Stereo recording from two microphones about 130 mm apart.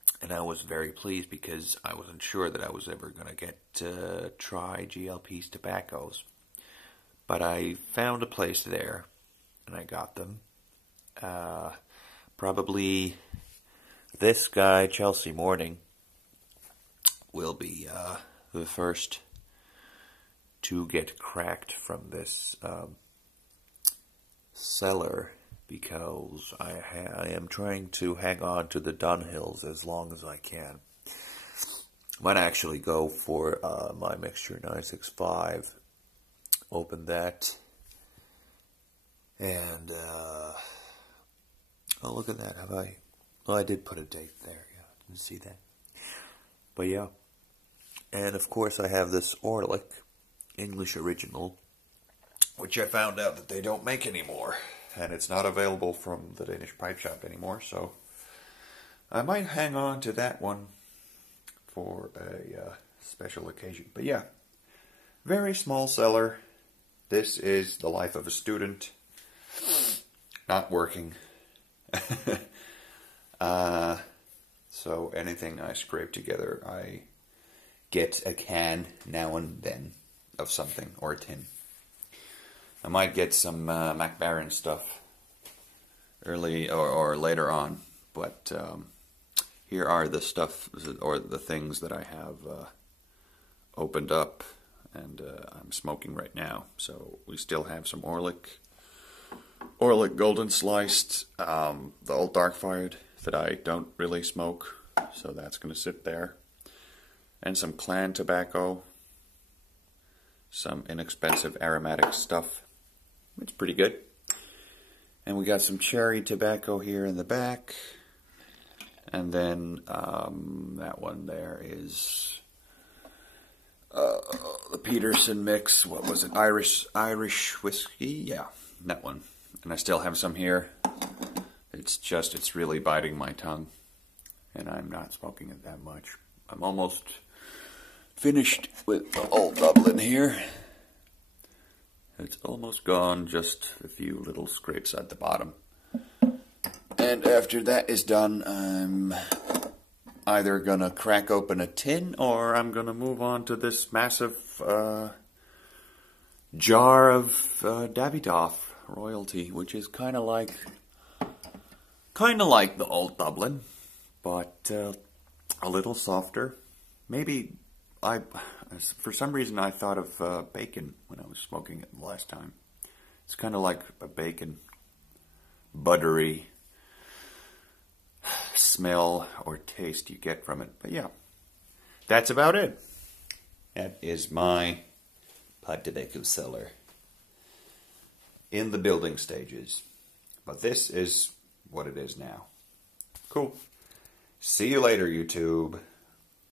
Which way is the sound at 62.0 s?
5° left (ahead or behind).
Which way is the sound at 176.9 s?
10° left (ahead or behind).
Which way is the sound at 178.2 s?
15° left (ahead or behind).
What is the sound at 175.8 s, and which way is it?
Speech, 15° left (ahead or behind).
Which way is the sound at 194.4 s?
10° left (ahead or behind).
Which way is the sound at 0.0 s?
15° right (ahead or behind).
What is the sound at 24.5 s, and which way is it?
Speech, 25° right (ahead or behind).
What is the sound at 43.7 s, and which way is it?
Speech, 30° right (ahead or behind).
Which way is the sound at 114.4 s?
15° right (ahead or behind).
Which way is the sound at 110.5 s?
Centre (ahead or behind).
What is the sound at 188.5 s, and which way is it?
Speech, 10° left (ahead or behind).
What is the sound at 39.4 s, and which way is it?
Mantra, 25° right (ahead or behind).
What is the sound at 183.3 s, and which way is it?
Finger snapping, 20° right (ahead or behind).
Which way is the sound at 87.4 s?
Centre (ahead or behind).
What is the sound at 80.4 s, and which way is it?
Speech, centre (ahead or behind).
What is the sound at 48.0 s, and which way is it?
Speech, 20° right (ahead or behind).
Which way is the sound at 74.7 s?
Centre (ahead or behind).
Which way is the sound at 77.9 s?
15° right (ahead or behind).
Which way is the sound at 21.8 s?
15° right (ahead or behind).